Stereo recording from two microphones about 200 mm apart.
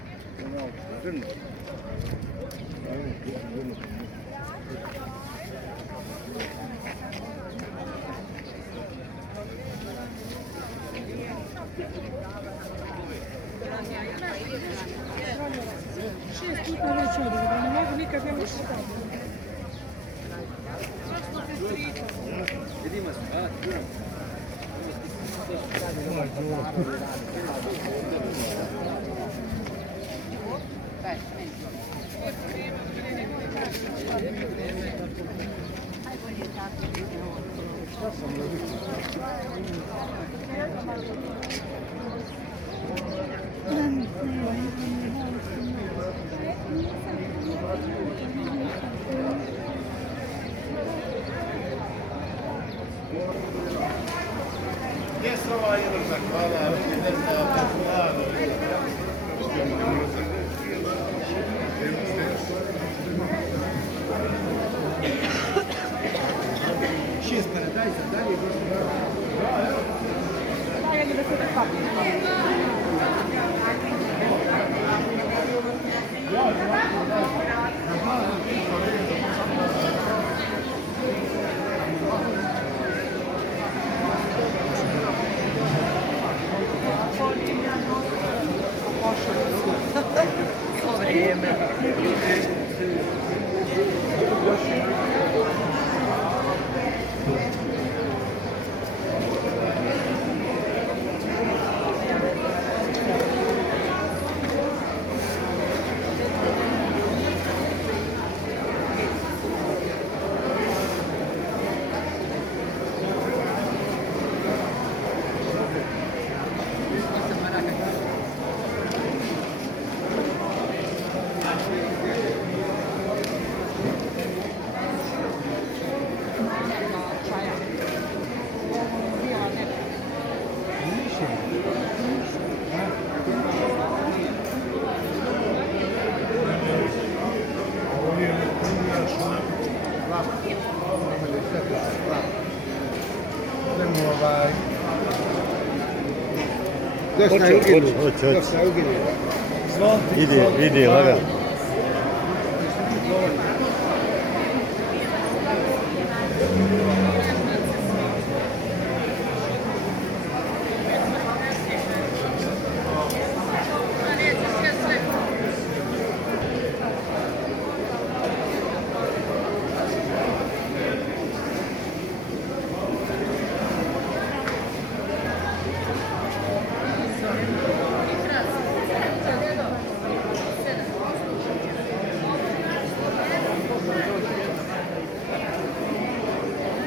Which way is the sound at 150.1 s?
15° right (ahead or behind).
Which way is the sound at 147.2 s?
60° left (ahead or behind).